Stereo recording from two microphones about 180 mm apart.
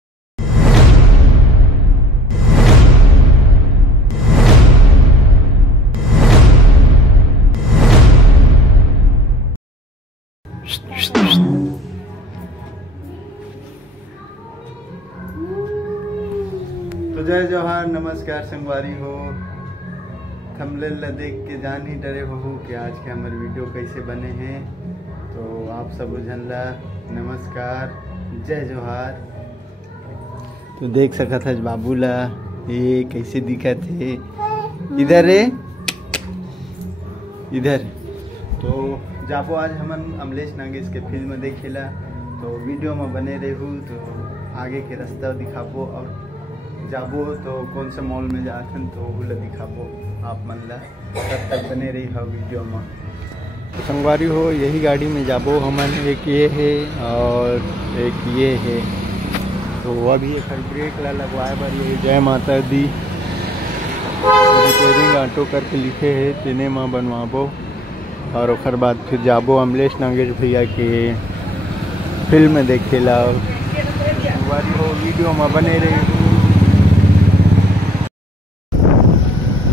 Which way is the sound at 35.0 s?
Centre (ahead or behind).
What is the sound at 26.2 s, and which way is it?
Speech, 10° right (ahead or behind).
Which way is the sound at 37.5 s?
5° right (ahead or behind).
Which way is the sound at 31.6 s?
Centre (ahead or behind).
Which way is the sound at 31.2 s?
15° right (ahead or behind).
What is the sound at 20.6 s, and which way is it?
Speech, 15° right (ahead or behind).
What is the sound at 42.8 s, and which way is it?
A man's voice, 10° right (ahead or behind).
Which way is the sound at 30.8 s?
30° right (ahead or behind).